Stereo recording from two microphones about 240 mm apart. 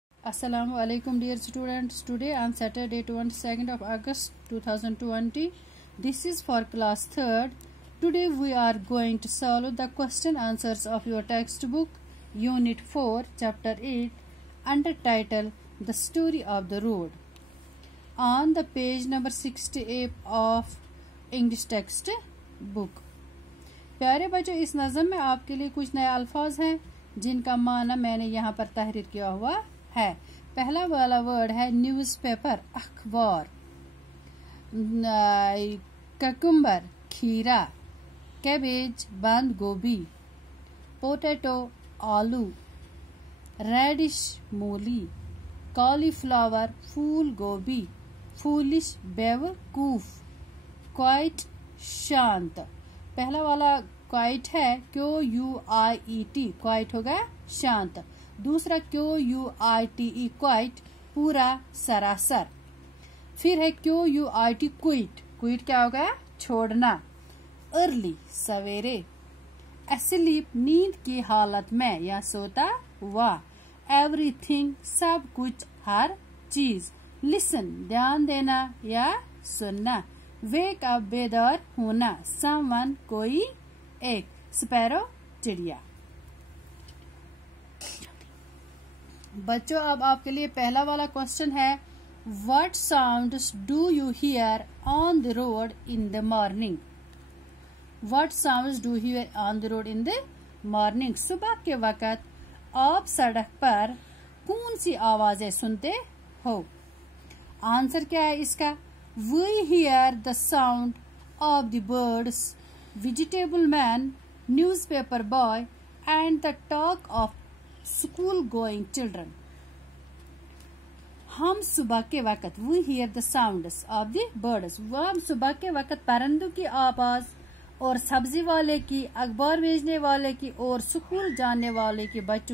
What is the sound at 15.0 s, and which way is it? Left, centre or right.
A woman's voice, centre.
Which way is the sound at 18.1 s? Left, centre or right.
Left.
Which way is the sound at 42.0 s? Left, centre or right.
Left.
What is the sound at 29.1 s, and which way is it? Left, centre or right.
A woman's voice, centre.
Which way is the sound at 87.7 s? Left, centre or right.
Left.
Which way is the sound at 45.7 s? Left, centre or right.
Left.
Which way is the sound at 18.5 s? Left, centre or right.
Centre.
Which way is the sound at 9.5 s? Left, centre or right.
Left.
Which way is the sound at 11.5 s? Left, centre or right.
Left.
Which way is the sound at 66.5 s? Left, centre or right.
Centre.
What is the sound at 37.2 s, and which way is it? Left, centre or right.
Speech, centre.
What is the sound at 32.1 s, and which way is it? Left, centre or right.
Speech, centre.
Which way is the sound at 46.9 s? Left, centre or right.
Centre.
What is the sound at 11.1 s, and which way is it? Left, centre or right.
A woman's voice, centre.